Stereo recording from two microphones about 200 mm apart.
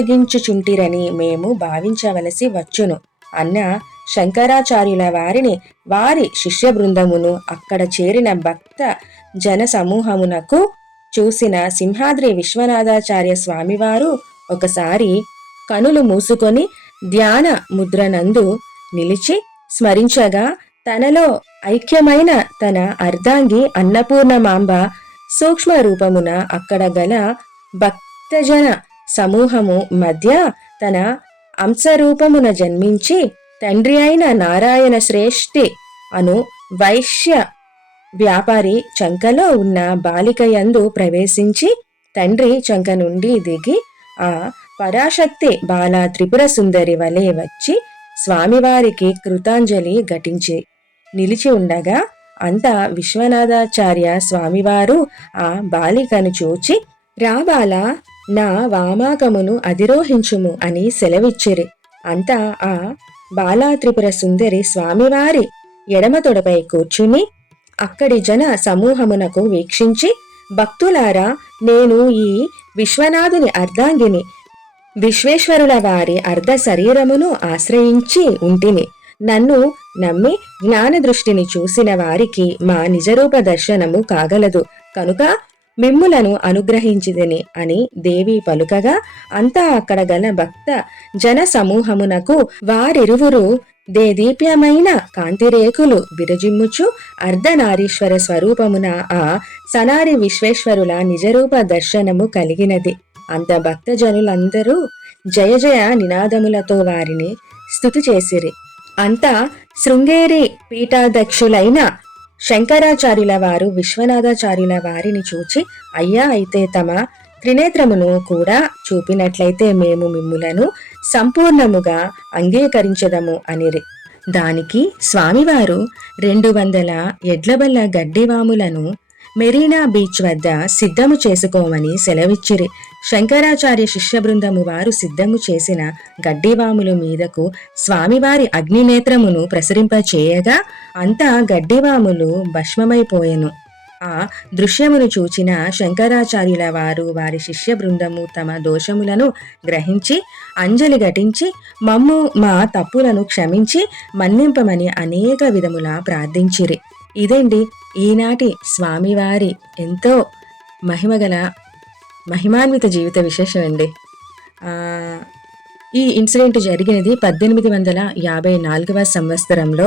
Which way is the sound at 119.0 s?
5° left (ahead or behind).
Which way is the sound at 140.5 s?
65° left (ahead or behind).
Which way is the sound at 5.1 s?
45° left (ahead or behind).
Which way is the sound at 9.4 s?
35° left (ahead or behind).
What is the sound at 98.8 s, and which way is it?
Speech, 40° left (ahead or behind).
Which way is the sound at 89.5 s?
35° left (ahead or behind).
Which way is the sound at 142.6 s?
15° left (ahead or behind).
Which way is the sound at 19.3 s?
40° left (ahead or behind).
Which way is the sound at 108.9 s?
35° left (ahead or behind).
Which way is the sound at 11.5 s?
55° left (ahead or behind).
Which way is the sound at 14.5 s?
35° left (ahead or behind).